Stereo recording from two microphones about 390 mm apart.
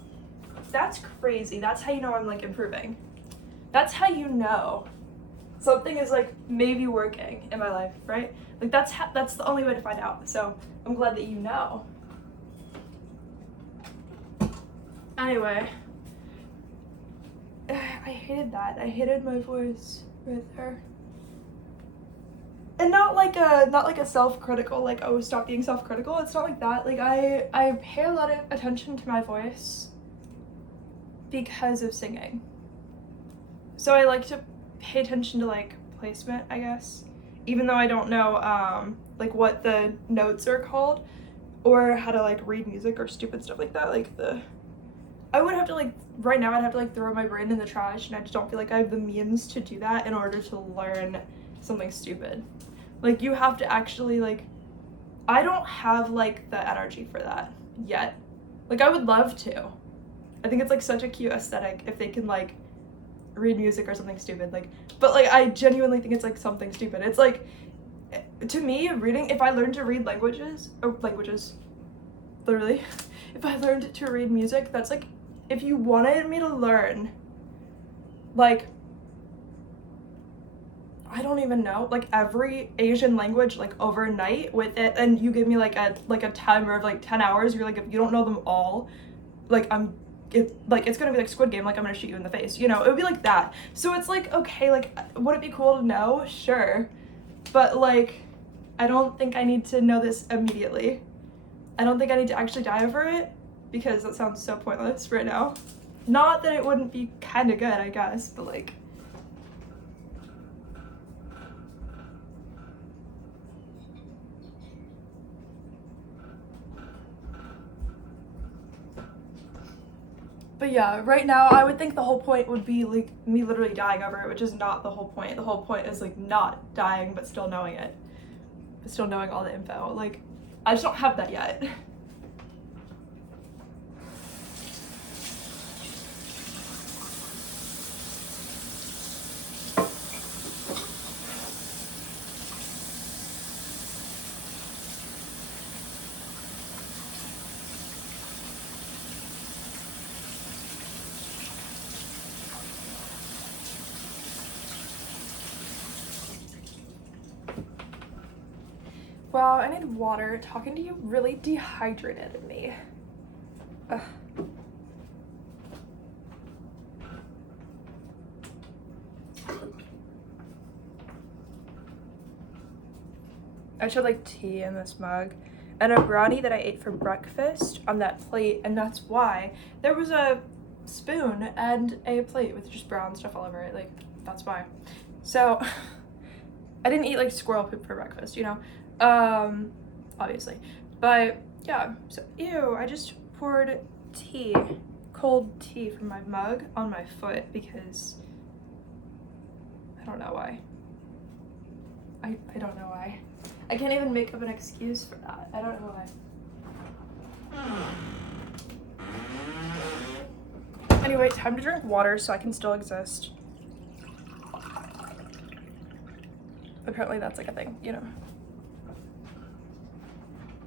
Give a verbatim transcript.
That's crazy. That's how you know I'm like improving. That's how you know something is like maybe working in my life, right? Like that's ha- that's the only way to find out. So I'm glad that you know. Anyway, I hated that. I hated my voice right there. And not like a not like a self-critical, like, oh, stop being self-critical. It's not like that. Like I I pay a lot of attention to my voice because of singing. So I like to pay attention to like placement, I guess, even though I don't know um like what the notes are called or how to like read music or stupid stuff like that. Like the I would have to like right now I'd have to like throw my brain in the trash, and I just don't feel like I have the means to do that in order to learn something stupid. Like you have to actually like I don't have like the energy for that yet. Like I would love to. I think it's like such a cute aesthetic if they can like read music or something stupid, like, but like I genuinely think it's like something stupid. It's like, to me, reading, if I learned to read languages or languages literally if I learned to read music, that's like, if you wanted me to learn like I don't even know, like every Asian language like overnight with it, and you give me like a like a timer of like ten hours, you're like, if you don't know them all, like I'm It, like it's gonna be like Squid Game, like I'm gonna shoot you in the face, you know, it would be like that. So it's like, okay, like would it be cool to know? Sure, but like I don't think I need to know this immediately. I don't think I need to actually die over it, because that sounds so pointless right now. Not that it wouldn't be kind of good, I guess, but like But yeah, right now I would think the whole point would be like me literally dying over it, which is not the whole point. The whole point is like not dying, but still knowing it. But still knowing all the info. Like, I just don't have that yet. Wow, I need water. Talking to you really dehydrated me. Ugh. I should like tea in this mug and a brownie that I ate for breakfast on that plate, and that's why there was a spoon and a plate with just brown stuff all over it. Like, that's why. So I didn't eat like squirrel poop for breakfast, you know? Um, obviously, but yeah, so, ew, I just poured tea, cold tea from my mug on my foot because I don't know why. I, I don't know why. I can't even make up an excuse for that. I don't know why. Anyway, time to drink water so I can still exist. Apparently that's like a thing, you know.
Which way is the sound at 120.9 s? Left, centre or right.
Right.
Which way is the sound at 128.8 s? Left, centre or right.
Centre.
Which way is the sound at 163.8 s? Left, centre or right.
Centre.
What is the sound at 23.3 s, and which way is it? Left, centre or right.
A woman's voice, centre.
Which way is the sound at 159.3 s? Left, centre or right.
Centre.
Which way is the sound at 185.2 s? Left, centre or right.
Centre.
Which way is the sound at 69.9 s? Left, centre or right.
Right.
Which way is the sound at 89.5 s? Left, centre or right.
Centre.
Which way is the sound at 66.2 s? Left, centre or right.
Centre.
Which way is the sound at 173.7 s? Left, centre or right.
Centre.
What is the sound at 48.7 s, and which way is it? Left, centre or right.
A woman's voice, right.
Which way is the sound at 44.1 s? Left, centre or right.
Centre.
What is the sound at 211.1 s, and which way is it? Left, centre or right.
Speech, centre.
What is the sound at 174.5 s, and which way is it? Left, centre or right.
A woman's voice, centre.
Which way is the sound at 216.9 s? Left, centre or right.
Centre.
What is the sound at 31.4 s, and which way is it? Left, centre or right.
A woman's voice, centre.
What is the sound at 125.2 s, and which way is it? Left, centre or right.
Speech, centre.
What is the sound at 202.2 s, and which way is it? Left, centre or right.
A woman's voice, centre.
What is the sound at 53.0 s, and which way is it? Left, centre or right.
A woman's voice, centre.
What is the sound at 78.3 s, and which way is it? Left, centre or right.
A woman's voice, centre.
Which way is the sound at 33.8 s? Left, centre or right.
Centre.